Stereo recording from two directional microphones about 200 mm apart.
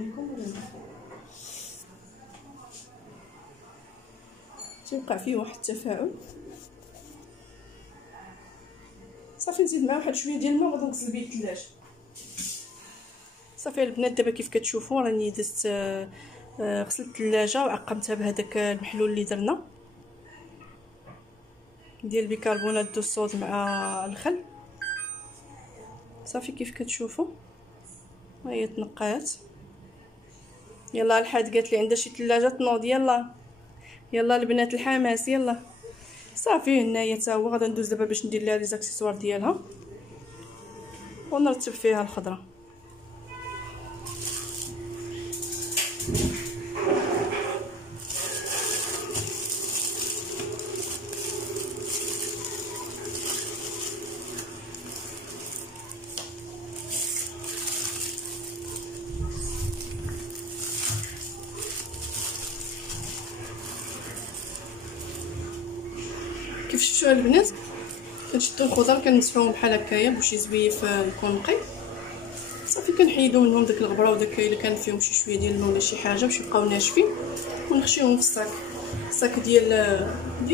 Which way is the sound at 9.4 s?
25° left (ahead or behind).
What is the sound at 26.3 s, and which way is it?
A woman's voice, centre (ahead or behind).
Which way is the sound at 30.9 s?
Centre (ahead or behind).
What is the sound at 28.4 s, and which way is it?
A woman's voice, centre (ahead or behind).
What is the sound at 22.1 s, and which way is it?
A woman's voice, centre (ahead or behind).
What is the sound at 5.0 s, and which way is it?
A woman's voice, 30° left (ahead or behind).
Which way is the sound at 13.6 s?
Centre (ahead or behind).